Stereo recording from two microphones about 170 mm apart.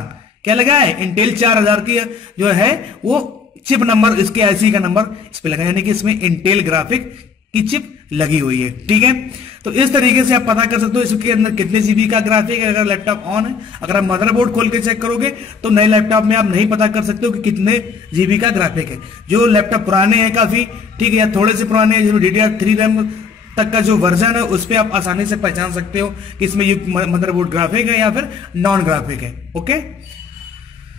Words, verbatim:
क्या लगा है, इंटेल चार हजार की जो है वो चिप नंबर, इसके आईसी का नंबर इस पे लगा, यानी कि इसमें इंटेल ग्राफिक की चिप लगी हुई है। ठीक है, तो इस तरीके से आप पता कर सकते हो इसके अंदर कितने जीबी का ग्राफिक है अगर लैपटॉप ऑन है। अगर आप मदरबोर्ड खोल के चेक करोगे तो नए लैपटॉप में आप नहीं पता कर सकते हो कि कितने जीबी का ग्राफिक है। जो लैपटॉप पुराने हैं काफी, ठीक है, या थोड़े से पुराने हैं, जिसमें D D R three RAM तक का जो वर्जन है उस पर आप आसानी से पहचान सकते हो कि इसमें मदरबोर्ड ग्राफिक है या फिर नॉन ग्राफिक है। ओके।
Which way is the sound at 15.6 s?
35° right (ahead or behind).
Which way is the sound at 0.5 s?
30° right (ahead or behind).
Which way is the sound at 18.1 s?
25° right (ahead or behind).